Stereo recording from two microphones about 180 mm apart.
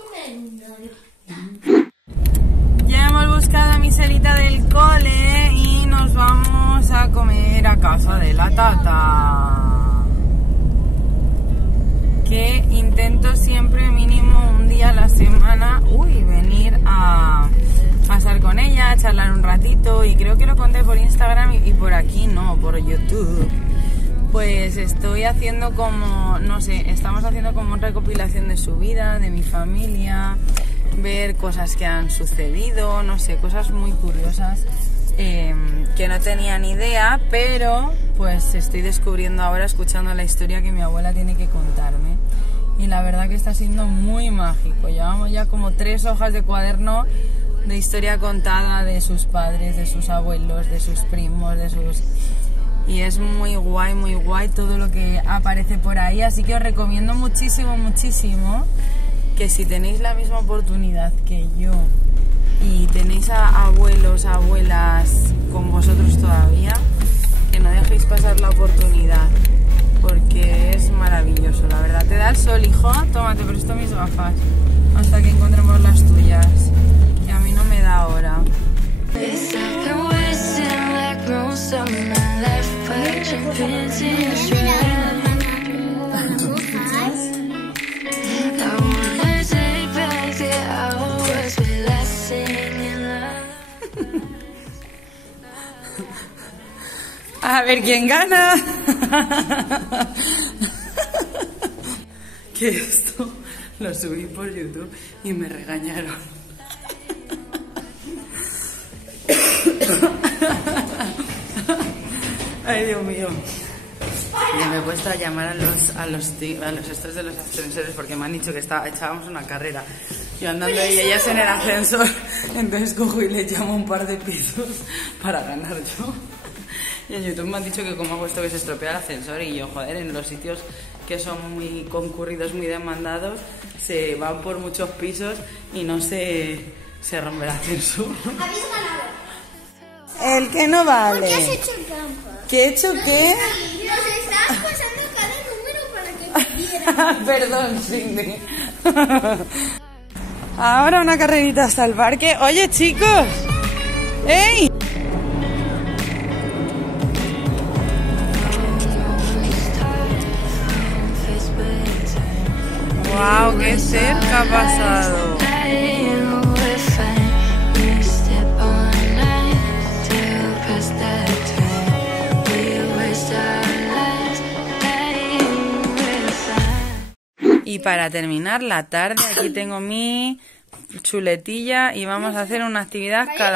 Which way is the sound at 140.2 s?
15° left (ahead or behind).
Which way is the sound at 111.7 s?
10° left (ahead or behind).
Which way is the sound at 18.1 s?
10° right (ahead or behind).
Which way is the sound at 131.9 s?
10° left (ahead or behind).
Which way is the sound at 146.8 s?
10° left (ahead or behind).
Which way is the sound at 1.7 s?
Centre (ahead or behind).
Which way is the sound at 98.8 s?
10° left (ahead or behind).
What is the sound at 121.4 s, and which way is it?
A woman's voice, 10° left (ahead or behind).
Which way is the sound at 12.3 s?
10° right (ahead or behind).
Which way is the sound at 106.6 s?
35° left (ahead or behind).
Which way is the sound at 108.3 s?
10° left (ahead or behind).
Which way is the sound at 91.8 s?
Centre (ahead or behind).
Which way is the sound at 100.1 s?
25° left (ahead or behind).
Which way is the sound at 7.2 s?
15° right (ahead or behind).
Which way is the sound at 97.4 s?
Centre (ahead or behind).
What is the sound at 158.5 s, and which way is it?
Music, 40° left (ahead or behind).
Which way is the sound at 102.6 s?
Centre (ahead or behind).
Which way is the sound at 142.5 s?
20° left (ahead or behind).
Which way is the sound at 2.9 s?
10° right (ahead or behind).